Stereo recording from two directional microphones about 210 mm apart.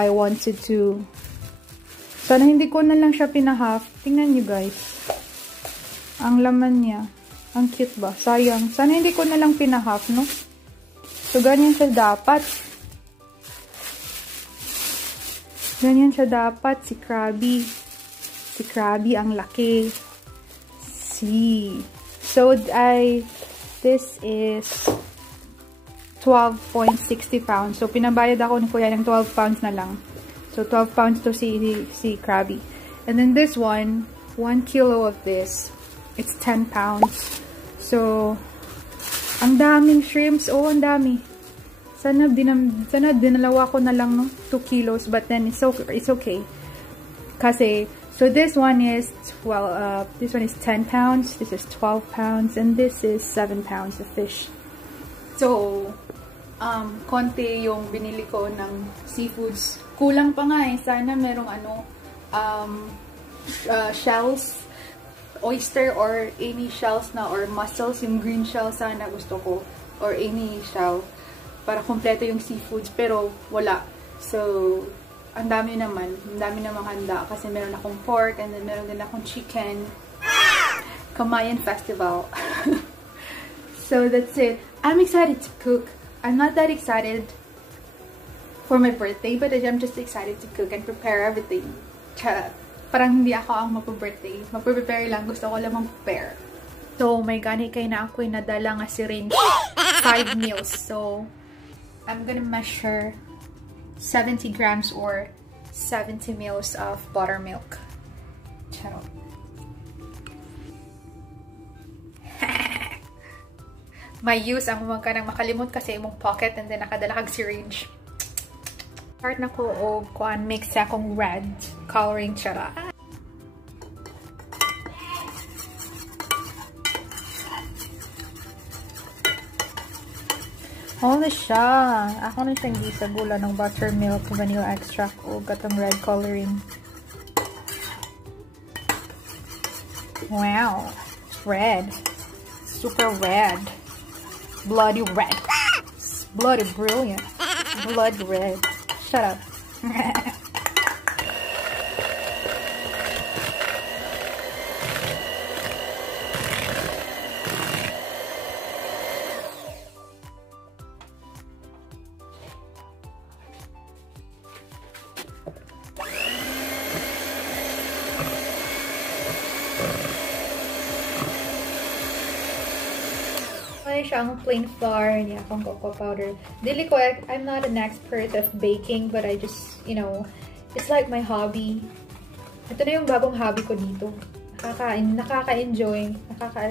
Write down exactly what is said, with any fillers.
I wanted to. Sana hindi ko na lang siya pinahalf. Tingnan nyo guys. Ang laman niya. Ang cute ba? Sayang. Sana hindi ko na lang pinahalf, no? So, ganyan siya dapat. Ganyan siya dapat. Si Krabby. Si Krabby ang laki. See. So, I, this is twelve point six zero pounds. So, pinabayad ako ni Kuya ng twelve pounds na lang. So, twelve pounds to si, si Krabby. And then this one, one kilo of this, it's ten pounds. So, ang daming shrimps. Oh, ang dami. Sana, dinam, sana dinalawa ko na lang, no? two kilos. But then, it's okay. It's okay. Kasi, so this one is, well, uh, this one is ten pounds. This is twelve pounds. And this is seven pounds of fish. So, um, konti yung binili ko ng seafoods. Kulang pa nga eh. Sana merong ano, um, uh, shells, oyster or any shells na, or mussels, yung green shell sana gusto ko. Or any shell. Para kompleto yung seafoods. Pero, wala. So, ang dami naman. Ang dami namang handa. Kasi meron akong pork, and then meron din akong chicken. Kamayan Festival. So, that's it. I'm excited to cook. I'm not that excited for my birthday, but I'm just excited to cook and prepare everything. Charot. Parang hindi ako ang magpa-birthday. Magpa-prepare lang. Gusto ko lang mag-prepare. So, may gani kayo na ako'y nadala nga syringe. Five meals. So, I'm gonna measure seventy grams or seventy mils of buttermilk. Charot. May use ang mga kanang makalimot kasi imong pocket and then nakadala kag syringe. Start na ko o kuan mix akong red coloring chara. Holy siya! Ako na siyang gisagula ng buttermilk, vanilla extract o gatong red coloring. Wow! Red! Super red! Bloody red. Bloody brilliant. Bloody red. Shut up. Siyang plain flour niya akong cocoa powder. Dili ko, I'm not an expert of baking, but I just, you know, it's like my hobby. Ito na yung bagong hobby ko dito. Nakaka-enjoy, nakaka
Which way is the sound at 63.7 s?
20° left (ahead or behind).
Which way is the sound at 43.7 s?
10° left (ahead or behind).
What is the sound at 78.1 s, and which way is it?
A woman's voice, centre (ahead or behind).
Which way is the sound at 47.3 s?
10° left (ahead or behind).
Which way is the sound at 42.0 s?
15° left (ahead or behind).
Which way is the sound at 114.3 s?
5° left (ahead or behind).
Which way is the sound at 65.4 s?
5° left (ahead or behind).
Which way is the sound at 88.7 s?
Centre (ahead or behind).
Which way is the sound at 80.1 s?
Centre (ahead or behind).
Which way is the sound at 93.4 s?
Centre (ahead or behind).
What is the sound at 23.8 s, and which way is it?
Speech, 10° left (ahead or behind).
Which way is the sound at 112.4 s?
Centre (ahead or behind).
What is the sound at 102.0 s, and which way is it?
A woman's voice, 20° right (ahead or behind).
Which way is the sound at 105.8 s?
Centre (ahead or behind).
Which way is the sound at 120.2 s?
5° left (ahead or behind).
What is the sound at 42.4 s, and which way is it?
Speech, 30° left (ahead or behind).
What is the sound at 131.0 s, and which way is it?
Speech, 10° left (ahead or behind).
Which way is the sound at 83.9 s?
Centre (ahead or behind).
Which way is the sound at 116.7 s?
Centre (ahead or behind).